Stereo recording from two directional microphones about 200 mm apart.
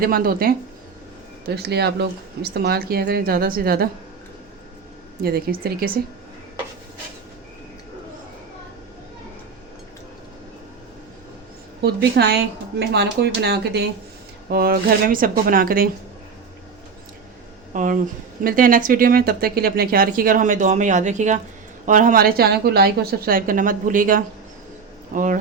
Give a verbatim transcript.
फ़ायदेमंद होते हैं, तो इसलिए आप लोग इस्तेमाल किया करें ज़्यादा से ज़्यादा। ये देखें इस तरीके से। खुद भी खाएं, मेहमानों को भी बना के दें और घर में भी सबको बना के दें। और मिलते हैं नेक्स्ट वीडियो में, तब तक के लिए अपने ख्याल रखिएगा और हमें दुआ में याद रखिएगा। और हमारे चैनल को लाइक और सब्सक्राइब करना मत भूलिएगा। और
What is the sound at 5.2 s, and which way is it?
Speech, 50° right (ahead or behind).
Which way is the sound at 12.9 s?
55° right (ahead or behind).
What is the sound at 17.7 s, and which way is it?
Speech, 40° right (ahead or behind).